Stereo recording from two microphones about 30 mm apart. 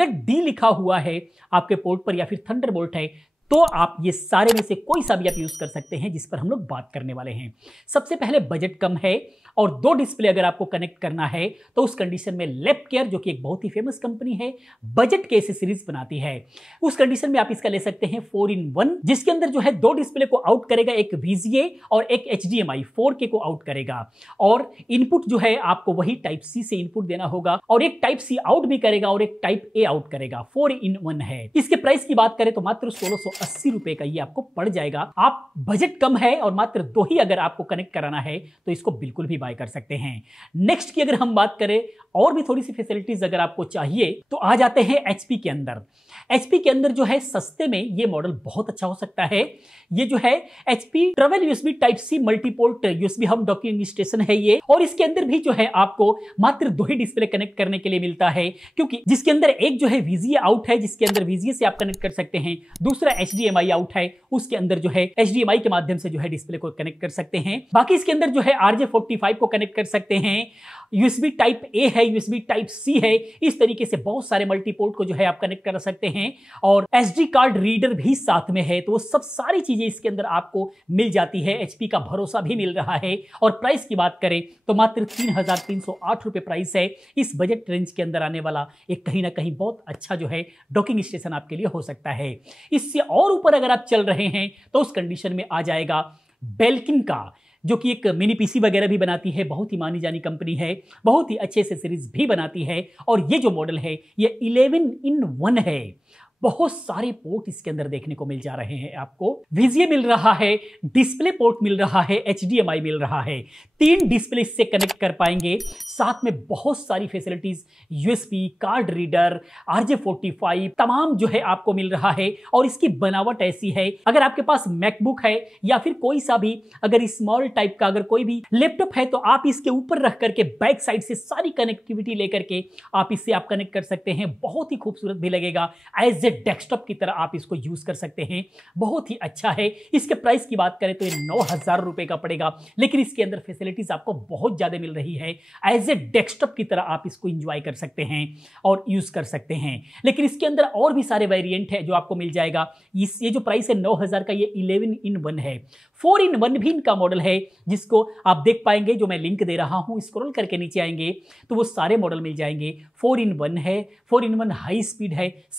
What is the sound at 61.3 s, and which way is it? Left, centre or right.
Speech, centre.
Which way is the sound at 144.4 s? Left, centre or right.
Right.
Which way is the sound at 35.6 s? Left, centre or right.
Right.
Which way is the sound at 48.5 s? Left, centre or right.
Right.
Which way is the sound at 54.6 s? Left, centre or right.
Centre.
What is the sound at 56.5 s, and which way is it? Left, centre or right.
Speech, right.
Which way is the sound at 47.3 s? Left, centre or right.
Centre.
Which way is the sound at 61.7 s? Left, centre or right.
Centre.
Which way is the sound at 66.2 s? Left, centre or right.
Centre.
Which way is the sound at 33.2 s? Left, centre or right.
Centre.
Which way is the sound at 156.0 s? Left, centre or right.
Right.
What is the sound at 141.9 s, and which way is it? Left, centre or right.
Speech, centre.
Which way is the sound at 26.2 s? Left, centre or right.
Right.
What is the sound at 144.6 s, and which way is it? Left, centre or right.
A woman's voice, centre.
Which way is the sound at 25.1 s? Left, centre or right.
Right.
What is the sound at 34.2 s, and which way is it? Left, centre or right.
Speech, right.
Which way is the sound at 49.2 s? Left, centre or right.
Centre.